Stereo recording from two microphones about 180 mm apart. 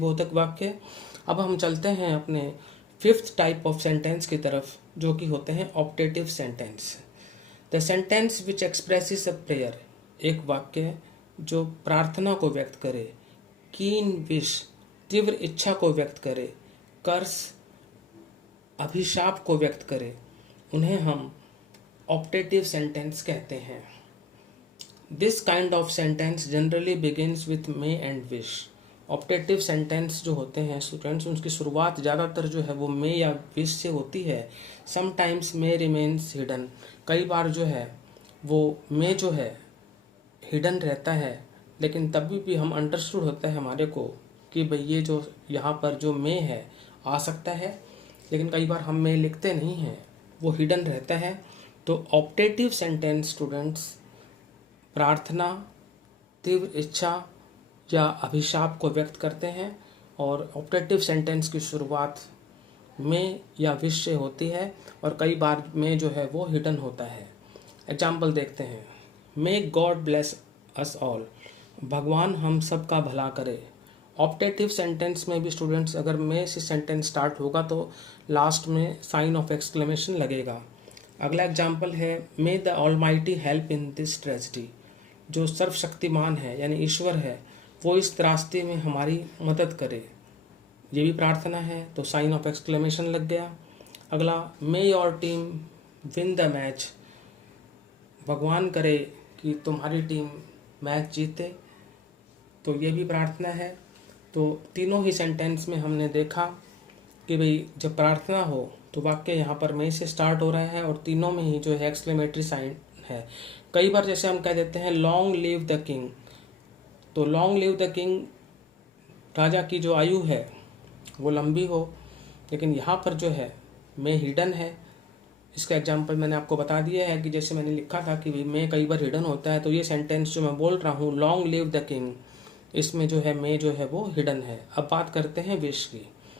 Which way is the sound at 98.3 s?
45° right (ahead or behind).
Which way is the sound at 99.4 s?
30° right (ahead or behind).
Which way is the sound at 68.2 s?
25° right (ahead or behind).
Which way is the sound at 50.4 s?
40° right (ahead or behind).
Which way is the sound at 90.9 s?
40° right (ahead or behind).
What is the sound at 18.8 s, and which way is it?
Speech, 45° right (ahead or behind).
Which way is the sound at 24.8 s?
40° right (ahead or behind).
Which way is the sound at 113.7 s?
30° right (ahead or behind).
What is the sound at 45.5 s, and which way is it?
Speech, 25° right (ahead or behind).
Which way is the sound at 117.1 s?
35° right (ahead or behind).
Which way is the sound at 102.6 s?
50° right (ahead or behind).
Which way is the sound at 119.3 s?
35° right (ahead or behind).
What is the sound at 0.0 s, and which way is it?
Speech, 35° right (ahead or behind).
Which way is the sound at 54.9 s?
35° right (ahead or behind).